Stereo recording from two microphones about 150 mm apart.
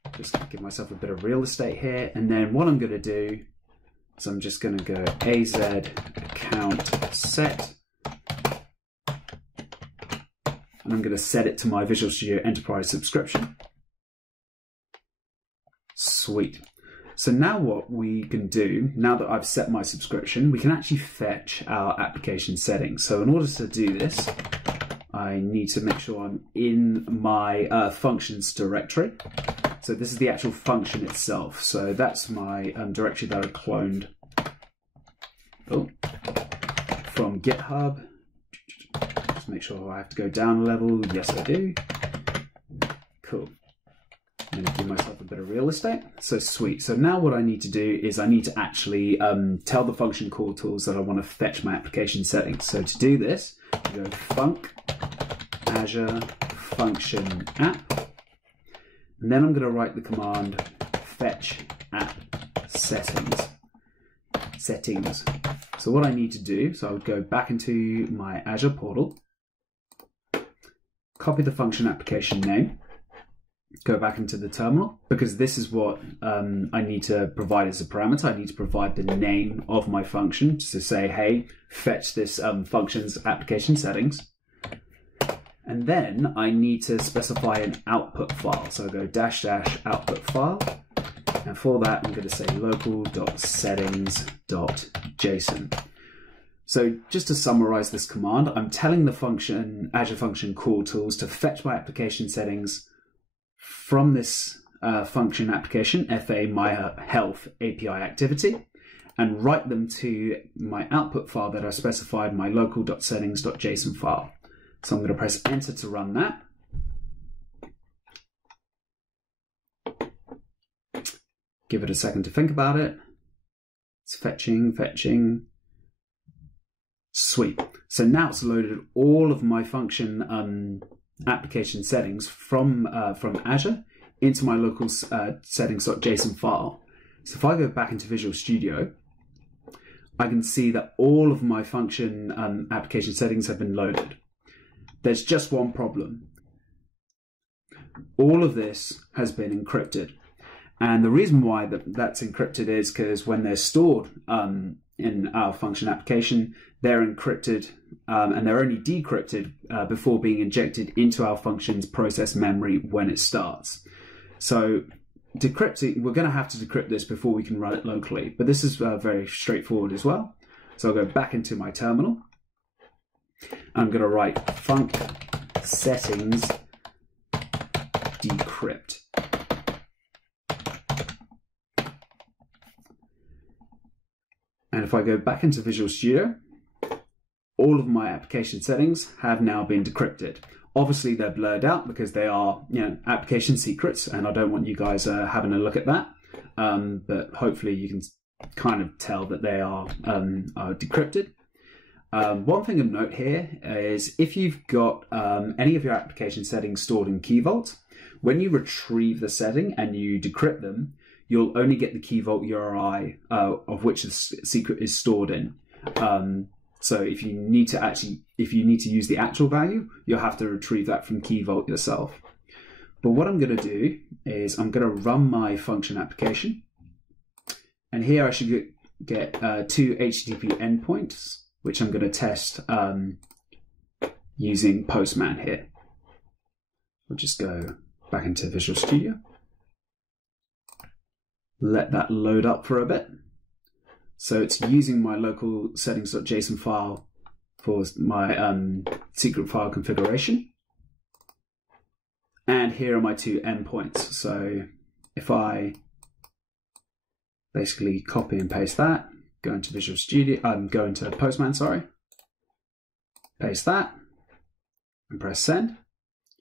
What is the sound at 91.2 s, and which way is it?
Computer keyboard, 15° right (ahead or behind).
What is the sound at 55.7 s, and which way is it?
Speech, 15° right (ahead or behind).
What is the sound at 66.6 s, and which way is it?
Speech, 15° right (ahead or behind).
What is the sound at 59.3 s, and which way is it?
Speech, 15° right (ahead or behind).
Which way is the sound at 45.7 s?
15° right (ahead or behind).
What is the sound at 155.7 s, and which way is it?
Speech, 20° right (ahead or behind).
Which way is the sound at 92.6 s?
15° right (ahead or behind).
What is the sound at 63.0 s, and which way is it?
Speech, 15° right (ahead or behind).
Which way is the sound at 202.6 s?
15° right (ahead or behind).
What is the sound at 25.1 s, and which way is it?
Speech, 15° right (ahead or behind).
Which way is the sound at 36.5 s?
Centre (ahead or behind).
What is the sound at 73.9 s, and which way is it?
Speech, 20° right (ahead or behind).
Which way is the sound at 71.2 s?
15° right (ahead or behind).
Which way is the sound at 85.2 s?
10° right (ahead or behind).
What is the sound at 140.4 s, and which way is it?
Speech, 15° right (ahead or behind).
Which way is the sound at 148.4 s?
20° right (ahead or behind).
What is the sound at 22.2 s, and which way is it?
Speech, 15° right (ahead or behind).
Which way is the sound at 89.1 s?
15° right (ahead or behind).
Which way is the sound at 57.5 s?
20° right (ahead or behind).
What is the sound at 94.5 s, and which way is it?
Speech, 15° right (ahead or behind).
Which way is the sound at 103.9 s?
20° right (ahead or behind).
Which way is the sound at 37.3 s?
15° right (ahead or behind).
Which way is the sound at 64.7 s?
15° right (ahead or behind).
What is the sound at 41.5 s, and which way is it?
Computer keyboard, centre (ahead or behind).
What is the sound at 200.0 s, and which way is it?
Speech, 15° right (ahead or behind).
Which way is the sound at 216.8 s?
15° right (ahead or behind).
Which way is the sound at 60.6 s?
15° right (ahead or behind).